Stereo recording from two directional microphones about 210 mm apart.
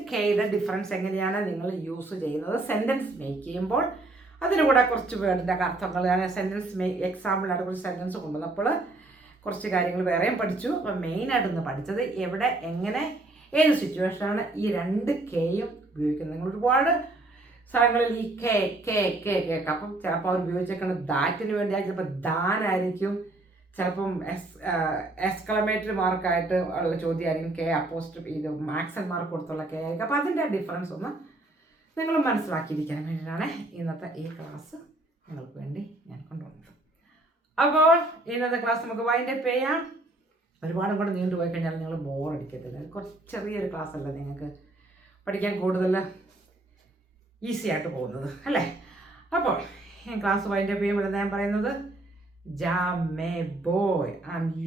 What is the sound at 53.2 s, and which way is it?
A woman's voice, 5° left (ahead or behind).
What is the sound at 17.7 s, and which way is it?
Speech, 10° left (ahead or behind).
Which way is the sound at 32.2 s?
10° left (ahead or behind).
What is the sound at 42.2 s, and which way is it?
Speech, 10° left (ahead or behind).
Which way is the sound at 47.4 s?
Centre (ahead or behind).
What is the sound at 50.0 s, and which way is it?
A woman's voice, centre (ahead or behind).